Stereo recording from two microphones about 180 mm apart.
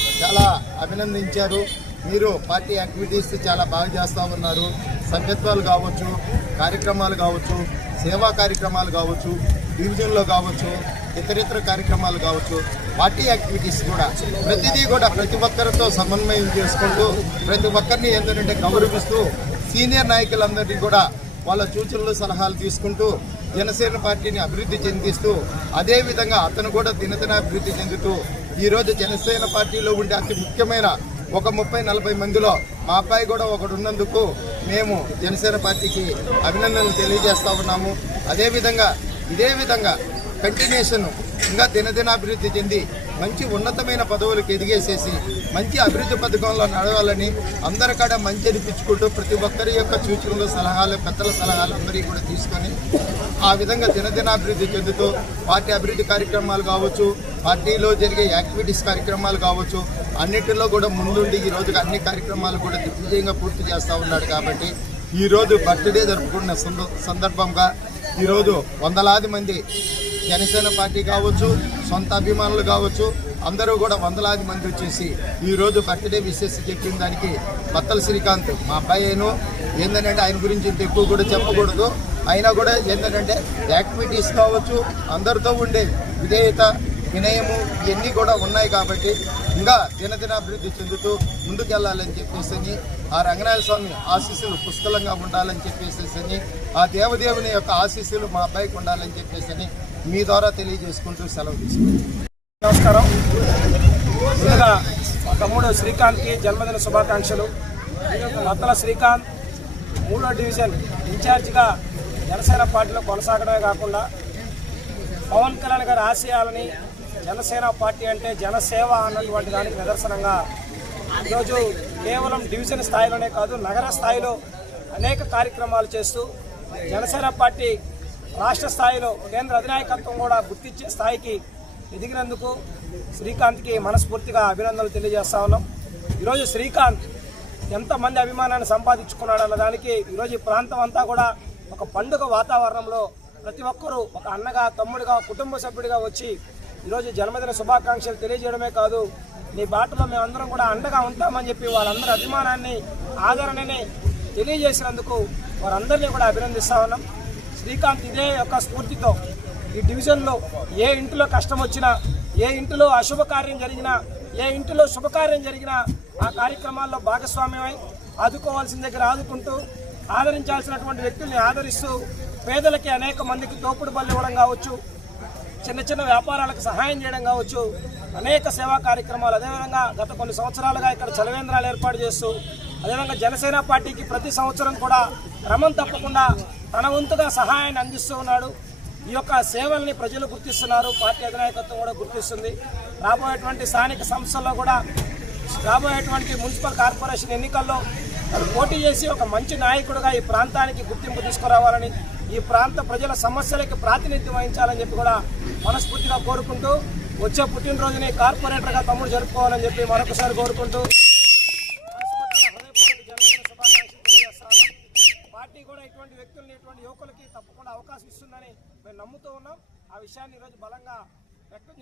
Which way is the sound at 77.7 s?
5° right (ahead or behind).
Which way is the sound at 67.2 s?
10° right (ahead or behind).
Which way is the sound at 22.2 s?
10° right (ahead or behind).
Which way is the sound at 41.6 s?
10° right (ahead or behind).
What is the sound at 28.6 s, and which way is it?
Speech, 10° right (ahead or behind).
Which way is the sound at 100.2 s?
5° right (ahead or behind).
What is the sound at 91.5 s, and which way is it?
A man's voice, 5° right (ahead or behind).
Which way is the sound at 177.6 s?
10° right (ahead or behind).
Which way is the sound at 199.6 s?
5° right (ahead or behind).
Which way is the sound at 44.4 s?
10° right (ahead or behind).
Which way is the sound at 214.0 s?
90° right.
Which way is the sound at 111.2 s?
10° right (ahead or behind).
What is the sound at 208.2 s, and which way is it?
Speech, 5° right (ahead or behind).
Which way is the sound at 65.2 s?
5° right (ahead or behind).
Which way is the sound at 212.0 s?
60° right (ahead or behind).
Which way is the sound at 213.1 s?
75° right (ahead or behind).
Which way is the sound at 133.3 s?
5° right (ahead or behind).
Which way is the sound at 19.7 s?
10° right (ahead or behind).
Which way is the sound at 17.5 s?
10° right (ahead or behind).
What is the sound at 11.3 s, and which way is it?
Speech, 10° right (ahead or behind).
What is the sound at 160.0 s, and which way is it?
A man's voice, 5° right (ahead or behind).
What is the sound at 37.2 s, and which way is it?
Speech, 10° right (ahead or behind).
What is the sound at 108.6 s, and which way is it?
A man's voice, 5° right (ahead or behind).